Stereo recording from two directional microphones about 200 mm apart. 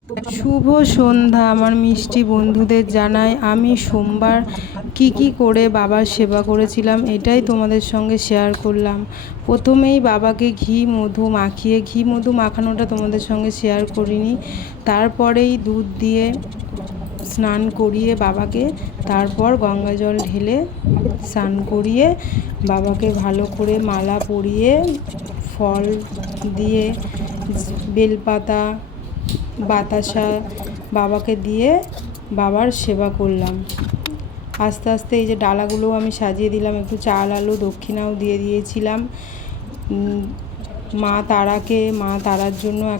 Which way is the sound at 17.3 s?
45° left (ahead or behind).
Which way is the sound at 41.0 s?
40° left (ahead or behind).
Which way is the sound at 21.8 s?
40° left (ahead or behind).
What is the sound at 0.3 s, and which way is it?
Speech, 45° left (ahead or behind).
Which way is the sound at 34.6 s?
40° left (ahead or behind).